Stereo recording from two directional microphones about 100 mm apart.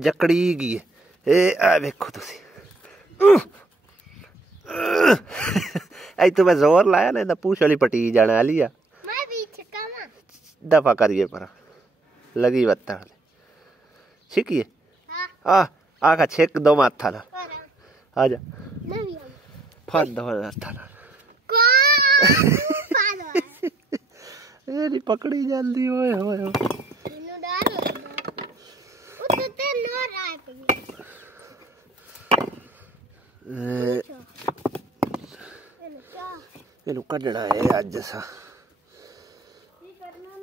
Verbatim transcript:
जकड़ी गई है ए वेखो तुसी तो मैं जोर लाया ना पूछ वाली पटी जाने वाली आ दफा करिए पर लगी बत्ता छिकिए आ आखा छेक दो माथा ना आ जा फाड़ दो माथा ना ये पकड़ी जल्दी ओए होए ਇਹਨੂੰ ਕੱਢਣਾ ਹੈ ਅੱਜ ਸਾ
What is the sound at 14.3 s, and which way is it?
Speech, 5° right (ahead or behind).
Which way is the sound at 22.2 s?
30° right (ahead or behind).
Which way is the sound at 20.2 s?
5° left (ahead or behind).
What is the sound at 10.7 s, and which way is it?
Speech, 10° right (ahead or behind).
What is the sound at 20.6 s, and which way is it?
Speech, 15° right (ahead or behind).